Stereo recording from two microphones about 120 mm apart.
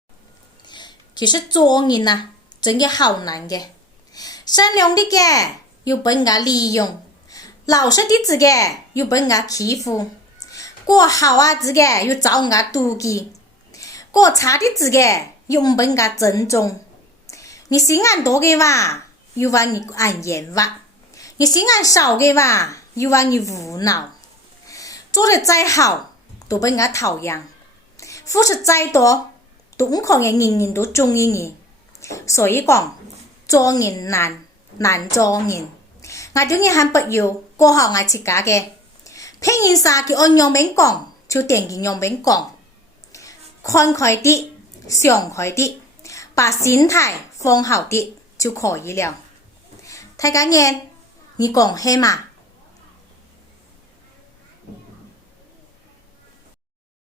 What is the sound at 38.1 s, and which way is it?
A woman's voice, 25° left (ahead or behind).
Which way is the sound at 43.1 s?
25° left (ahead or behind).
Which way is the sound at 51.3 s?
30° left (ahead or behind).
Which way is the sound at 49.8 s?
25° left (ahead or behind).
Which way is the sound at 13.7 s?
30° left (ahead or behind).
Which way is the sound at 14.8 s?
25° left (ahead or behind).